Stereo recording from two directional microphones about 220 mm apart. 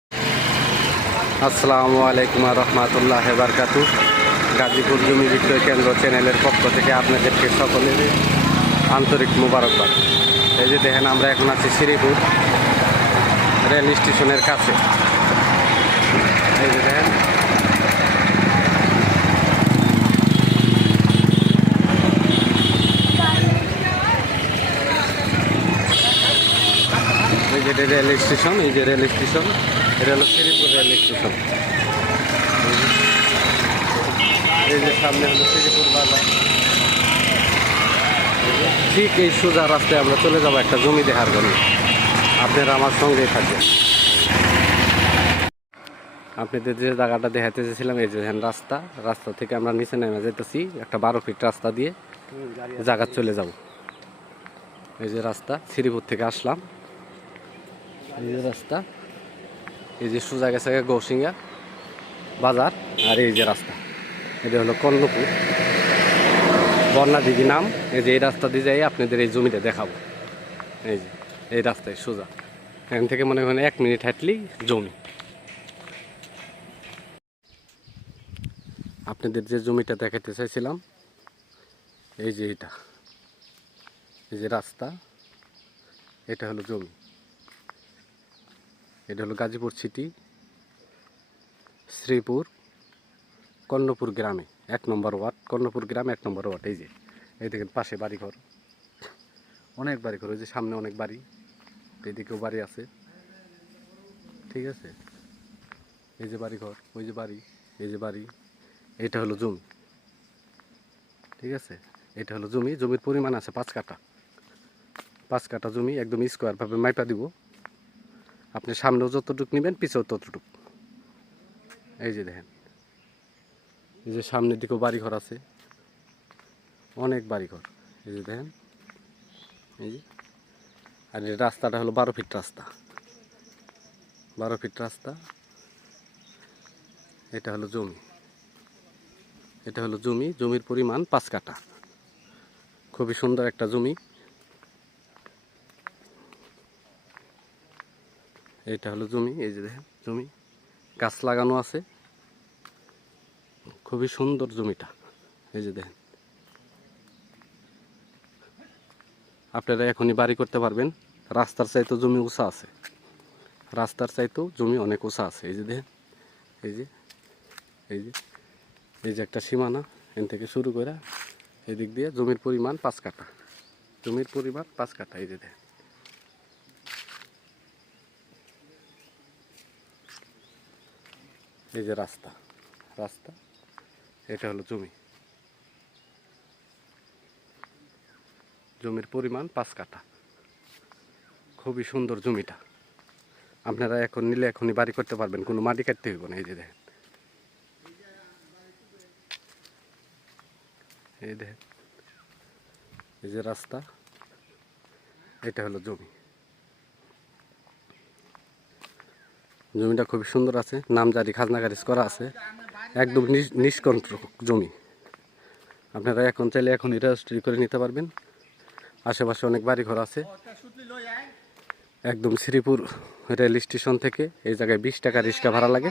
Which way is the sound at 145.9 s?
5° right (ahead or behind).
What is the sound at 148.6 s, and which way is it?
Speech, 20° left (ahead or behind).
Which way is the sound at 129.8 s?
20° left (ahead or behind).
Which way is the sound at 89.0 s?
15° left (ahead or behind).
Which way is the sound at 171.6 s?
20° left (ahead or behind).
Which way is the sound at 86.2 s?
10° left (ahead or behind).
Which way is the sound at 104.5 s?
10° left (ahead or behind).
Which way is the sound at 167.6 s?
10° right (ahead or behind).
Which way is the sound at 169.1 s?
15° left (ahead or behind).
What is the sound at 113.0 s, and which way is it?
Speech, 10° left (ahead or behind).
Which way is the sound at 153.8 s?
20° left (ahead or behind).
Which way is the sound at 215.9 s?
15° left (ahead or behind).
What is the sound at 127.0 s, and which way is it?
Speech, 15° left (ahead or behind).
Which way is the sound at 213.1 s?
10° left (ahead or behind).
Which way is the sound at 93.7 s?
20° left (ahead or behind).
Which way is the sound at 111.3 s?
10° left (ahead or behind).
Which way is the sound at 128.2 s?
15° left (ahead or behind).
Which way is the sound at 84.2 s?
15° left (ahead or behind).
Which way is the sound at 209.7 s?
15° left (ahead or behind).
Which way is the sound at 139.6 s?
20° left (ahead or behind).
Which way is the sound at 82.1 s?
20° left (ahead or behind).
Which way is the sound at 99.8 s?
10° left (ahead or behind).